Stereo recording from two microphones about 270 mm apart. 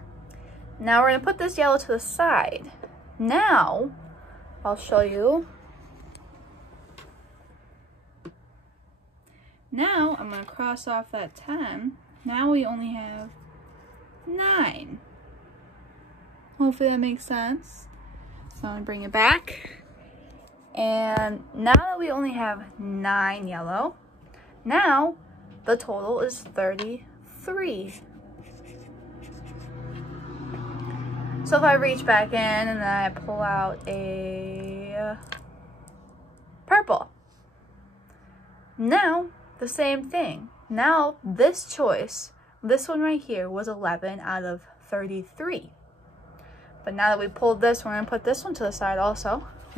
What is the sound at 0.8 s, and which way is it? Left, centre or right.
Speech, centre.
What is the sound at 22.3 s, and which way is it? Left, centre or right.
A woman's voice, centre.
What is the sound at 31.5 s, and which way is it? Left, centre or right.
A woman's voice, centre.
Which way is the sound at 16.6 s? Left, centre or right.
Right.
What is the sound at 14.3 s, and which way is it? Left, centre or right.
Speech, right.